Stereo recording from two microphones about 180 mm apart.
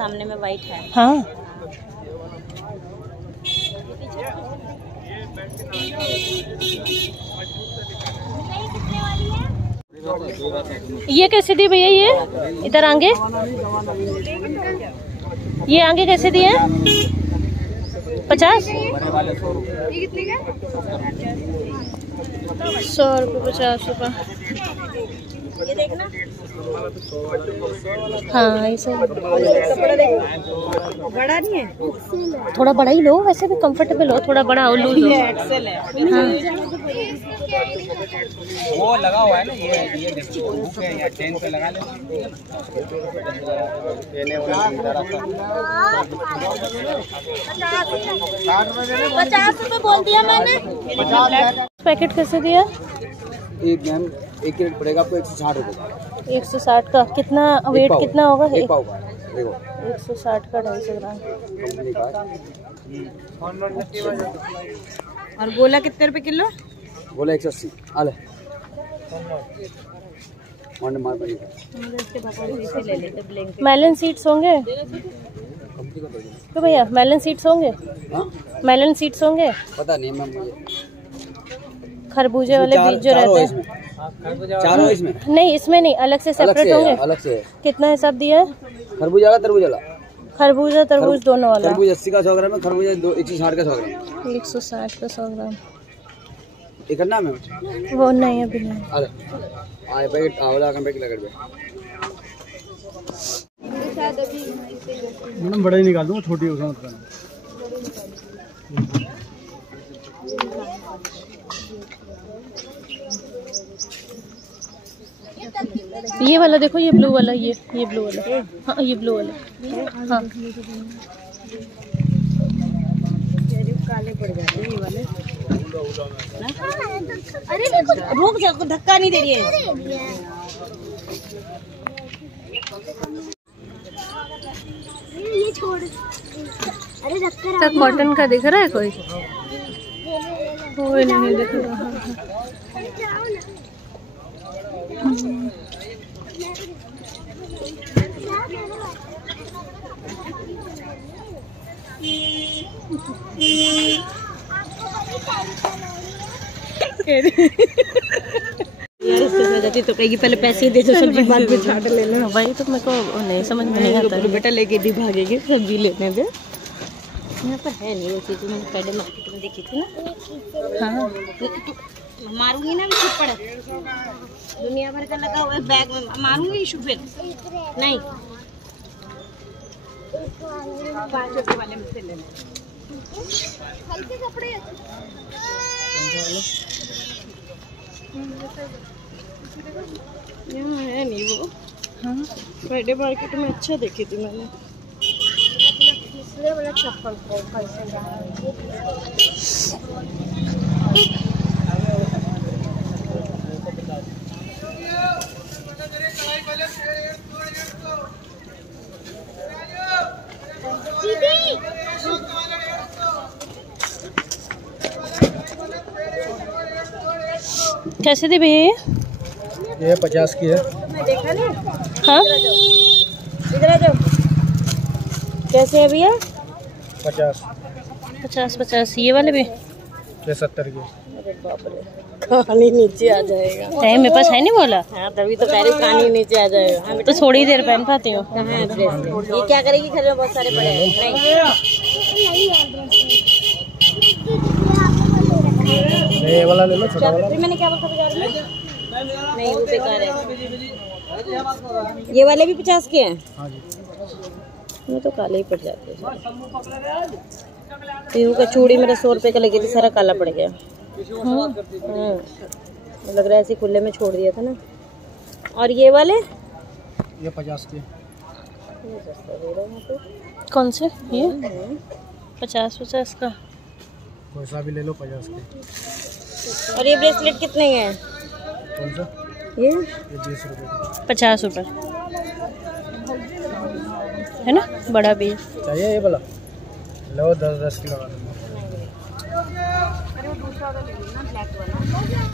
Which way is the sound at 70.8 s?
30° left (ahead or behind).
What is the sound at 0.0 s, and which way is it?
Speech, 35° right (ahead or behind).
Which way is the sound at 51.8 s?
10° right (ahead or behind).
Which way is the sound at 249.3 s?
50° right (ahead or behind).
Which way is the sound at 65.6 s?
60° left (ahead or behind).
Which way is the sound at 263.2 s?
60° right (ahead or behind).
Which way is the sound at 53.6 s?
35° left (ahead or behind).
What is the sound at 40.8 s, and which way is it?
Speech, 60° left (ahead or behind).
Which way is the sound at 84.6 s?
35° left (ahead or behind).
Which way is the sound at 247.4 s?
60° right (ahead or behind).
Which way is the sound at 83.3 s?
35° left (ahead or behind).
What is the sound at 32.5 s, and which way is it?
Speech, 20° right (ahead or behind).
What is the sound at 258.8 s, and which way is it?
Speech, 55° right (ahead or behind).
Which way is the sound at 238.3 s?
55° right (ahead or behind).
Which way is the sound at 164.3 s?
55° left (ahead or behind).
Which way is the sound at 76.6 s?
15° right (ahead or behind).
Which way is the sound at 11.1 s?
Centre (ahead or behind).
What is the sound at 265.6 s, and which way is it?
Speech, 60° right (ahead or behind).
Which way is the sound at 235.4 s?
40° right (ahead or behind).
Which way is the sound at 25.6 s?
50° right (ahead or behind).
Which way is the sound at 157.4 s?
65° left (ahead or behind).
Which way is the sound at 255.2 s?
45° right (ahead or behind).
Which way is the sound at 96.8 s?
45° left (ahead or behind).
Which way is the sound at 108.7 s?
40° left (ahead or behind).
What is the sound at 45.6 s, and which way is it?
A child's voice, centre (ahead or behind).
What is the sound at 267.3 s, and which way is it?
Speech, 5° right (ahead or behind).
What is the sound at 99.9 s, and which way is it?
Speech, 50° left (ahead or behind).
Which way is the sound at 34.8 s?
30° right (ahead or behind).